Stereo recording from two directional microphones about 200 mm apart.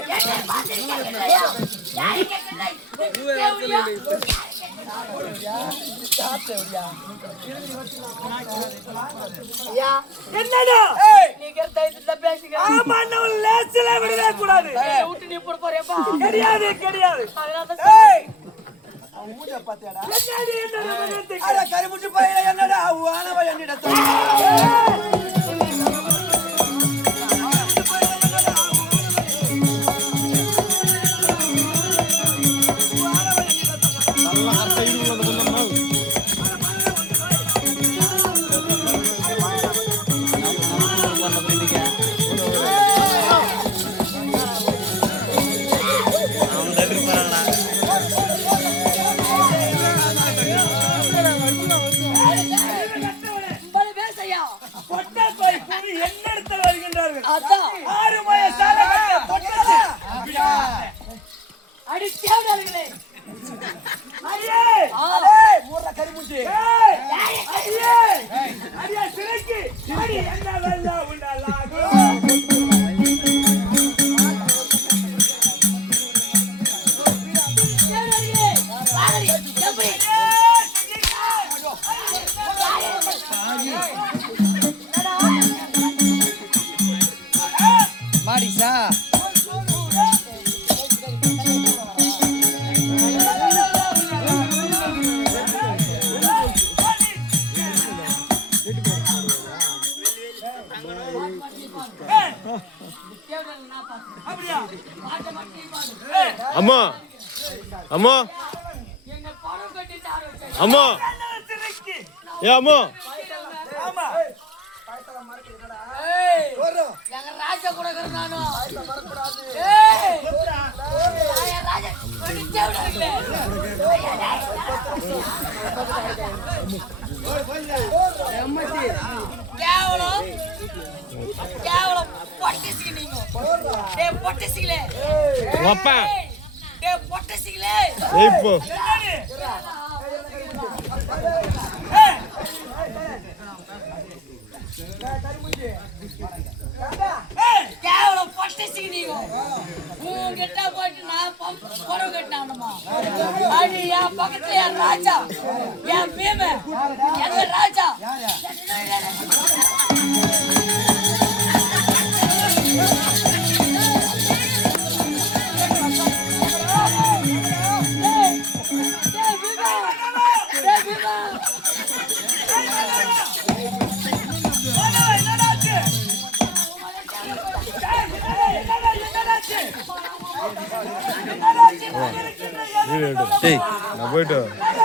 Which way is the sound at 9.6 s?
15° right (ahead or behind).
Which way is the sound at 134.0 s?
Centre (ahead or behind).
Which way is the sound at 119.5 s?
Centre (ahead or behind).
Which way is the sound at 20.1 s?
10° right (ahead or behind).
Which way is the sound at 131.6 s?
Centre (ahead or behind).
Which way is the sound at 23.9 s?
Centre (ahead or behind).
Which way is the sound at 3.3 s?
60° left (ahead or behind).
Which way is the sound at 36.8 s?
Centre (ahead or behind).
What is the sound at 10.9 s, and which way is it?
A man's voice, centre (ahead or behind).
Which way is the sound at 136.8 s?
Centre (ahead or behind).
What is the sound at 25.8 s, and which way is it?
Music, centre (ahead or behind).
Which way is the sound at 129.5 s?
Centre (ahead or behind).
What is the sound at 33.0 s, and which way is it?
Music, 5° right (ahead or behind).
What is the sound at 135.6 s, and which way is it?
Speech, 45° left (ahead or behind).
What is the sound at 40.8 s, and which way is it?
Music, 5° left (ahead or behind).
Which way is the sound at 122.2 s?
Centre (ahead or behind).